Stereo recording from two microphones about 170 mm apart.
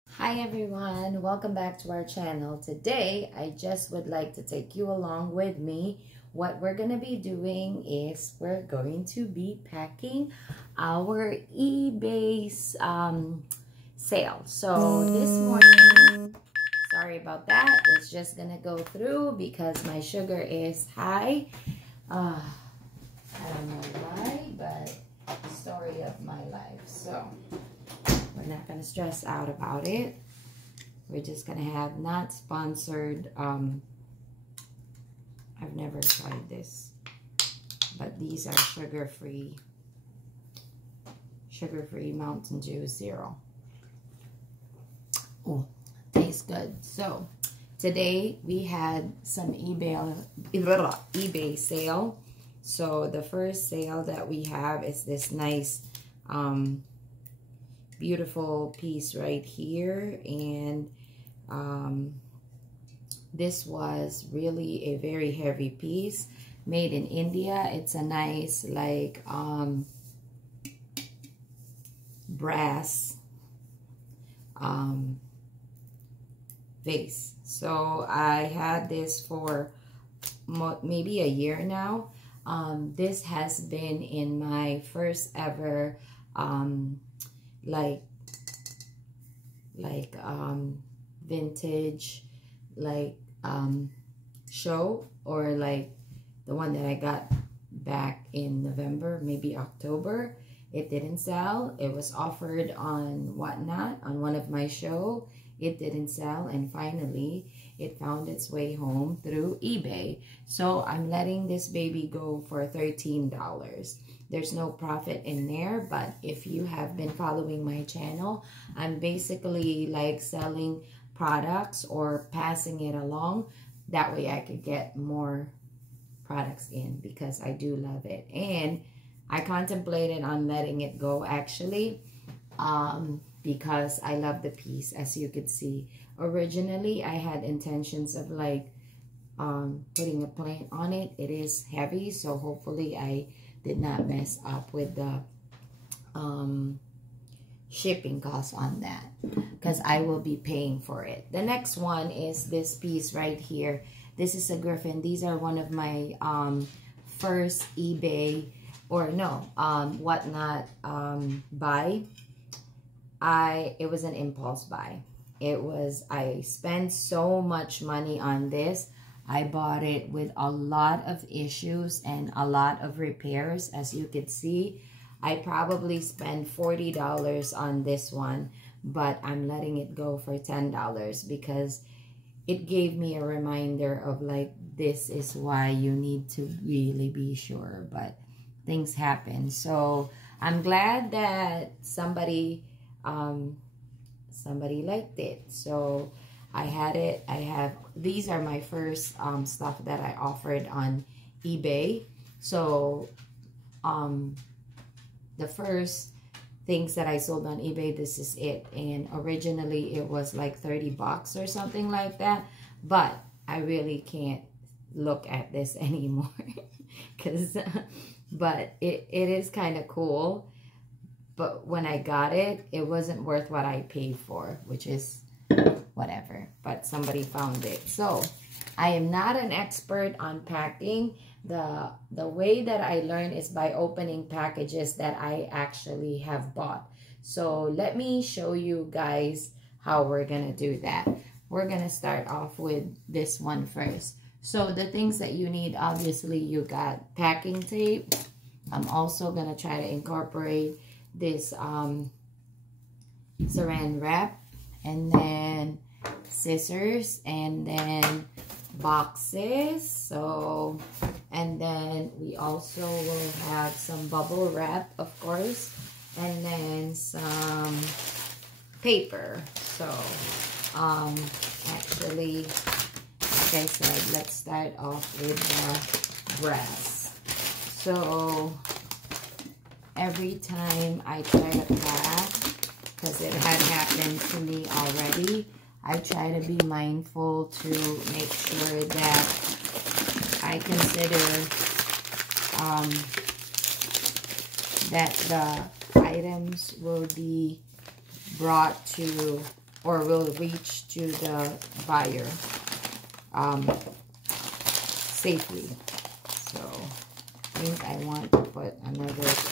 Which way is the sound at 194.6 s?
5° right (ahead or behind).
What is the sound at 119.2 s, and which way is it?
Speech, 5° right (ahead or behind).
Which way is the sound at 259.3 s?
10° right (ahead or behind).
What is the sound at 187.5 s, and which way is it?
Speech, 25° right (ahead or behind).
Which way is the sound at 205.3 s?
Centre (ahead or behind).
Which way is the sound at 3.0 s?
5° right (ahead or behind).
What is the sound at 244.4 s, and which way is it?
A woman's voice, 15° left (ahead or behind).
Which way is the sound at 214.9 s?
5° right (ahead or behind).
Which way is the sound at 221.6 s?
5° right (ahead or behind).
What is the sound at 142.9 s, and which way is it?
A woman's voice, 5° right (ahead or behind).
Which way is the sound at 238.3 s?
5° right (ahead or behind).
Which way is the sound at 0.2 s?
5° right (ahead or behind).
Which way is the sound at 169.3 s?
25° right (ahead or behind).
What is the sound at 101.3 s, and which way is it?
Speech, centre (ahead or behind).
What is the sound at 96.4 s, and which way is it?
Speech, centre (ahead or behind).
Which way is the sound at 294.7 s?
Centre (ahead or behind).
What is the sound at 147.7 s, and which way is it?
Speech, 10° right (ahead or behind).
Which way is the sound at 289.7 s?
10° right (ahead or behind).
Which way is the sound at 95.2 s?
Centre (ahead or behind).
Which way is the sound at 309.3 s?
10° left (ahead or behind).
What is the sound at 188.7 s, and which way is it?
Speech, 25° right (ahead or behind).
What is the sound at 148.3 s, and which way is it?
A woman's voice, 5° left (ahead or behind).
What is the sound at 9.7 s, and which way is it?
A woman's voice, 10° right (ahead or behind).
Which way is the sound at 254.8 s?
10° left (ahead or behind).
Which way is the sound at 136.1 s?
10° right (ahead or behind).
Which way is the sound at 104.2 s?
Centre (ahead or behind).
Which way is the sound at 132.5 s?
15° right (ahead or behind).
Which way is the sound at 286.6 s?
20° right (ahead or behind).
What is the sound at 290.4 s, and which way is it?
Crumpling, centre (ahead or behind).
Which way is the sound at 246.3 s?
Centre (ahead or behind).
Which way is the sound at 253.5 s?
5° right (ahead or behind).